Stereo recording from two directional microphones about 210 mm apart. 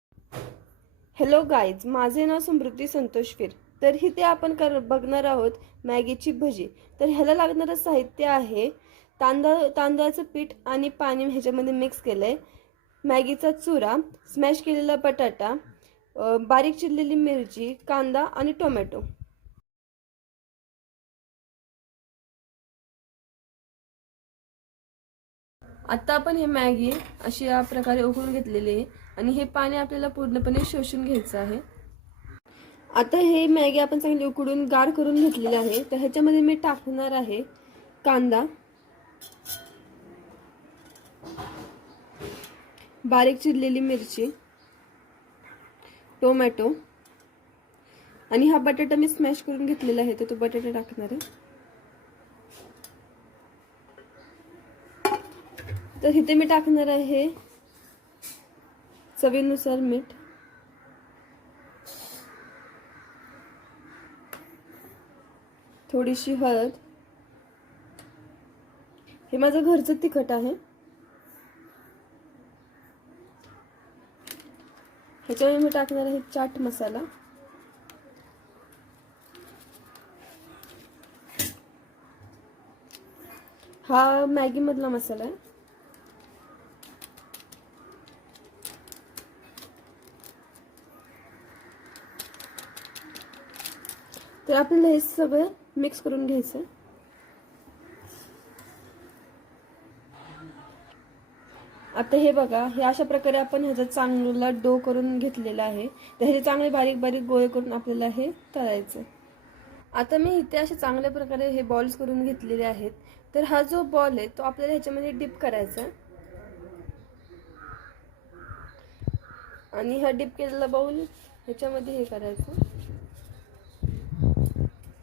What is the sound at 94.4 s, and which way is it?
A woman's voice, 15° left (ahead or behind).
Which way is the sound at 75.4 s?
20° left (ahead or behind).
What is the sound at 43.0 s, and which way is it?
A woman's voice, 35° left (ahead or behind).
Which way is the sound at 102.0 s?
25° right (ahead or behind).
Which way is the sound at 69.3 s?
30° left (ahead or behind).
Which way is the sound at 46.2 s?
40° left (ahead or behind).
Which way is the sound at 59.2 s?
30° left (ahead or behind).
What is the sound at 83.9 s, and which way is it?
A woman's voice, 20° left (ahead or behind).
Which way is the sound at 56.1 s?
35° left (ahead or behind).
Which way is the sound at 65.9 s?
30° left (ahead or behind).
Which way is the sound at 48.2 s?
40° left (ahead or behind).